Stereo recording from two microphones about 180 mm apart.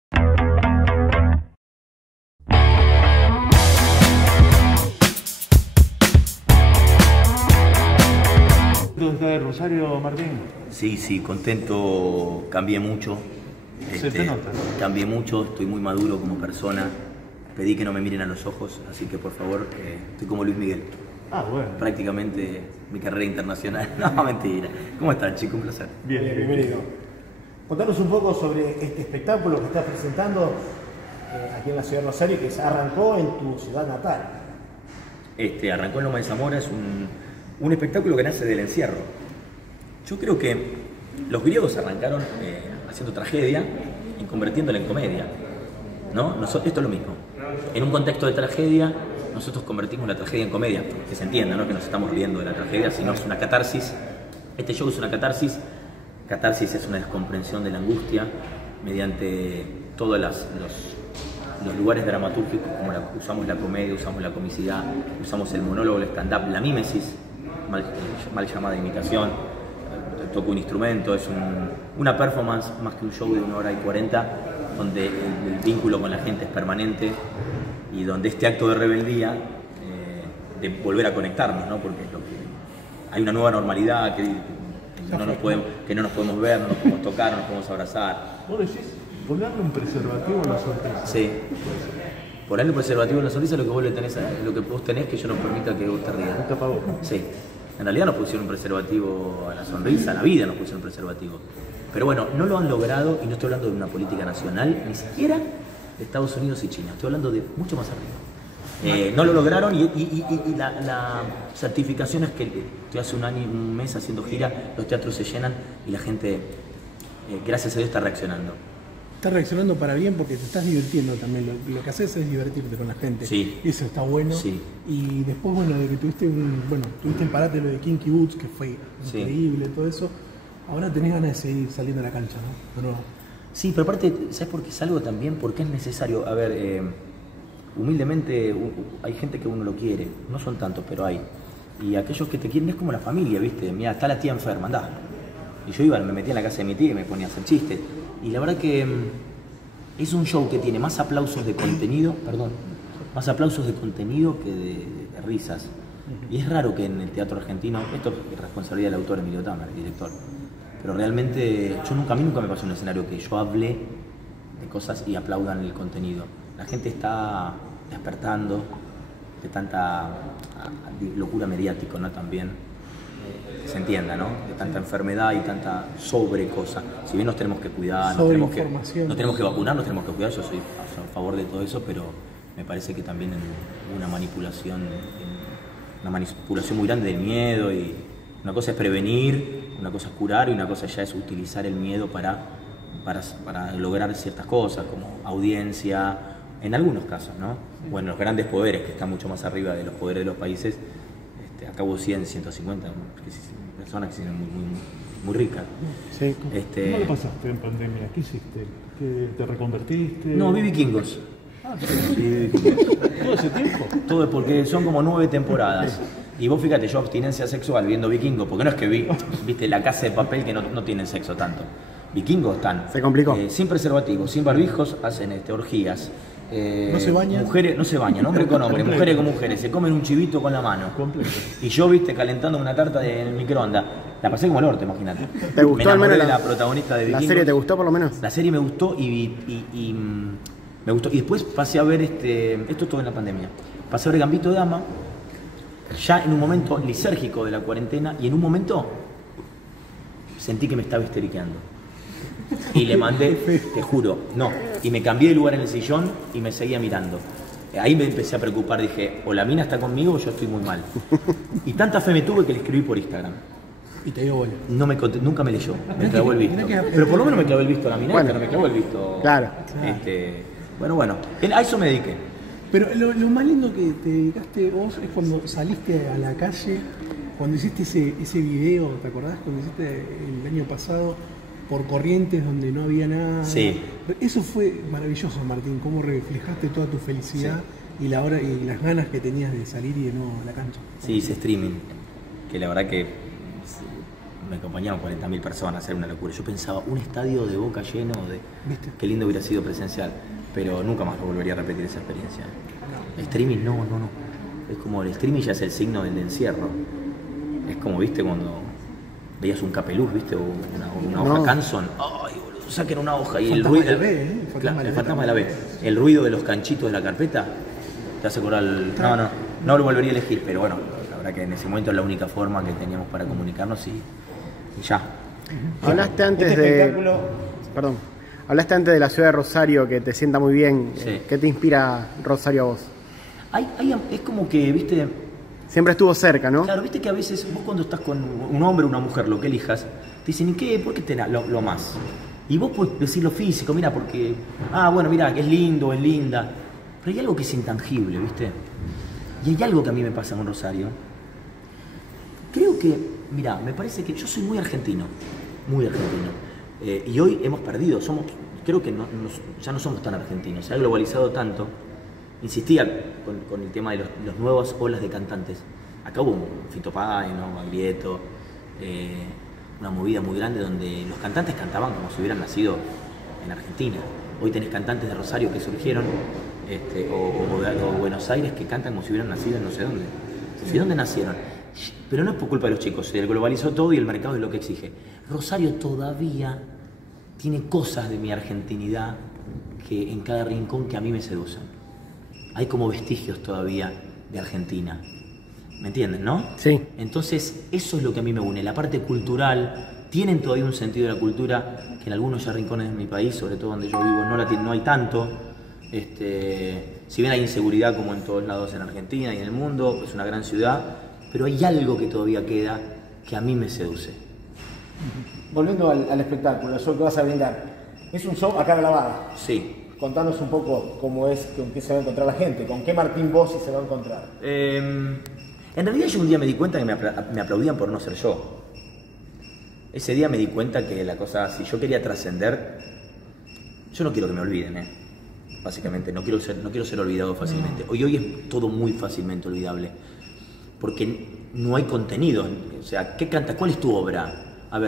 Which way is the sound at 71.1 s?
5° right (ahead or behind).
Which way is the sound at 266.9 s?
10° right (ahead or behind).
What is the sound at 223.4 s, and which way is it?
Speech, 5° right (ahead or behind).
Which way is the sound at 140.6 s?
5° right (ahead or behind).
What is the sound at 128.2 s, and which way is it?
Speech, 60° right (ahead or behind).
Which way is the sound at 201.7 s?
Centre (ahead or behind).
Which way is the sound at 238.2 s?
5° right (ahead or behind).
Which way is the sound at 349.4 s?
5° right (ahead or behind).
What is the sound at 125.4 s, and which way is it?
Speech, 55° right (ahead or behind).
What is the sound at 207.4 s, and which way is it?
A man's voice, 40° left (ahead or behind).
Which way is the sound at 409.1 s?
Centre (ahead or behind).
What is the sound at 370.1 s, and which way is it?
A man's voice, centre (ahead or behind).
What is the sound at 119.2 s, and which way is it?
Speech, 90° right.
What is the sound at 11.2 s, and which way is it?
A man's voice, 10° right (ahead or behind).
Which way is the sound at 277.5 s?
65° right (ahead or behind).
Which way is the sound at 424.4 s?
5° right (ahead or behind).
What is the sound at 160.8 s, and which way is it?
A man's voice, centre (ahead or behind).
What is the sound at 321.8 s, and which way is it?
Speech, 5° right (ahead or behind).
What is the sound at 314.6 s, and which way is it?
A man's voice, 10° right (ahead or behind).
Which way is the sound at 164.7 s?
5° right (ahead or behind).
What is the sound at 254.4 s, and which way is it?
Speech, 20° left (ahead or behind).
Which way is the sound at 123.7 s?
55° right (ahead or behind).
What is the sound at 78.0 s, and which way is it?
Speech, 5° right (ahead or behind).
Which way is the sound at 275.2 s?
65° right (ahead or behind).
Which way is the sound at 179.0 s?
Centre (ahead or behind).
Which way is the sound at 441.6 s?
5° right (ahead or behind).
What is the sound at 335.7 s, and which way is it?
A man's voice, 15° left (ahead or behind).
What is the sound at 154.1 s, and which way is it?
A man's voice, 10° right (ahead or behind).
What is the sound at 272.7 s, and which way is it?
Speech, 70° right (ahead or behind).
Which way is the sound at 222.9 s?
20° left (ahead or behind).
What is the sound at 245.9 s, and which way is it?
A man's voice, 5° right (ahead or behind).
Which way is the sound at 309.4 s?
5° right (ahead or behind).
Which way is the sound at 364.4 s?
Centre (ahead or behind).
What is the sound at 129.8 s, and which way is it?
Speech, 55° right (ahead or behind).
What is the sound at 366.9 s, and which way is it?
A man's voice, 5° right (ahead or behind).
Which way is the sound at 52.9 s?
Centre (ahead or behind).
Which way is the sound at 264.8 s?
Centre (ahead or behind).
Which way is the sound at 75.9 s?
5° right (ahead or behind).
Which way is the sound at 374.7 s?
5° right (ahead or behind).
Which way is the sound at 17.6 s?
Centre (ahead or behind).